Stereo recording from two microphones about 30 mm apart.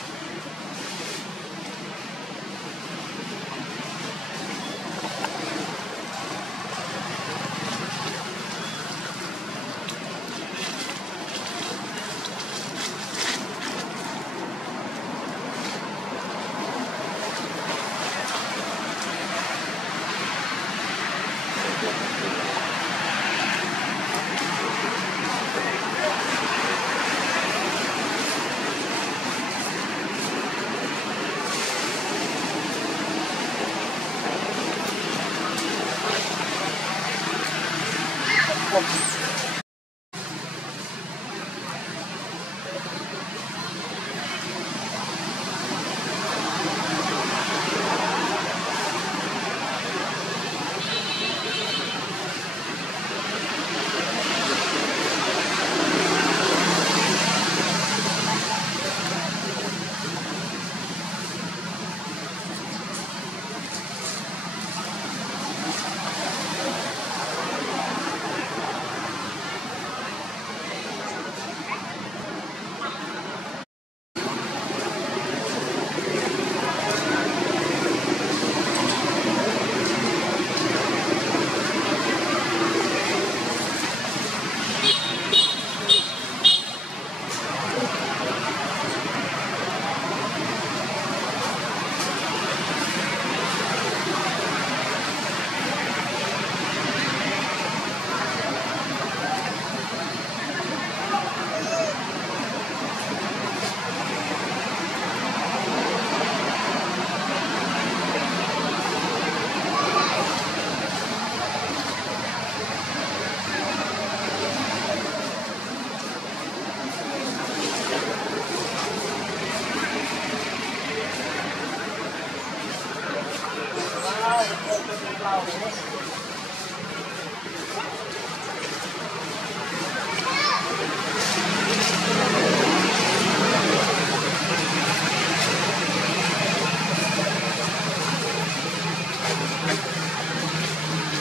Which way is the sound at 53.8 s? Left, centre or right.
Centre.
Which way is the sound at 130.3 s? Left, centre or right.
Centre.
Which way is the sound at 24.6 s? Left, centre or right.
Centre.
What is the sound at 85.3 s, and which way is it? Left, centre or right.
Vehicle, centre.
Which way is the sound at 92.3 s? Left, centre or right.
Centre.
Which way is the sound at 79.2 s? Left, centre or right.
Centre.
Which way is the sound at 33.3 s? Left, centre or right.
Centre.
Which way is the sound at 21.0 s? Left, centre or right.
Centre.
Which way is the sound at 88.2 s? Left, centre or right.
Centre.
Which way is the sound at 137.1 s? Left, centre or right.
Right.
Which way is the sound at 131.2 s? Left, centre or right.
Centre.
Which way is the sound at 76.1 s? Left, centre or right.
Centre.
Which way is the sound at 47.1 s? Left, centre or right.
Centre.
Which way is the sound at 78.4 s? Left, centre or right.
Right.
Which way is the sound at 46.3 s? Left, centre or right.
Right.